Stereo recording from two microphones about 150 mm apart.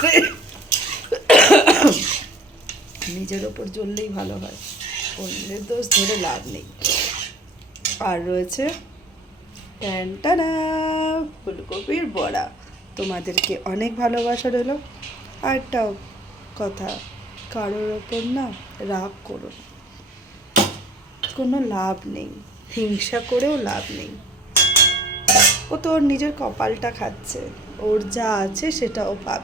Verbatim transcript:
নিজের ওপর জ্বললেই ভালো হয়, অন্যের দোষ ধরে লাভ নেই। আর রয়েছে টানা ফুলকপির বড়া। তোমাদেরকে অনেক ভালোবাসা রইল। আরেকটাও কথা, কারোর ওপর না রাগ করো, কোনো লাভ নেই, হিংসা করেও লাভ নেই। ও তো ওর নিজের কপালটা খাচ্ছে, ওর যা আছে সেটা ও পাবে।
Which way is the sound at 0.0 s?
20° left (ahead or behind).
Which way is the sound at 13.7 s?
20° left (ahead or behind).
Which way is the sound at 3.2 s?
20° left (ahead or behind).